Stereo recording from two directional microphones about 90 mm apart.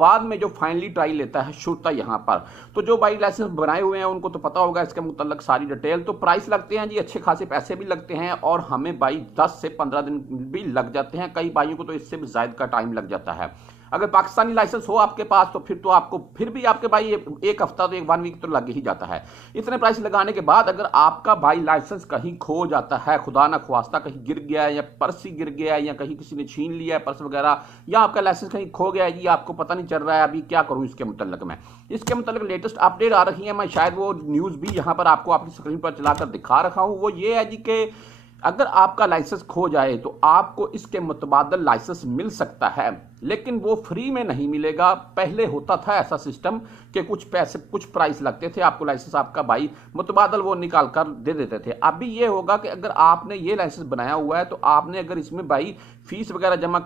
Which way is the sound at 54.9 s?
10° right (ahead or behind).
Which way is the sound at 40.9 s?
10° right (ahead or behind).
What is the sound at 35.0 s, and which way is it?
Speech, 5° right (ahead or behind).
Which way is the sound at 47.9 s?
30° right (ahead or behind).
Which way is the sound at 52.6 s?
5° right (ahead or behind).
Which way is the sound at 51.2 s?
20° right (ahead or behind).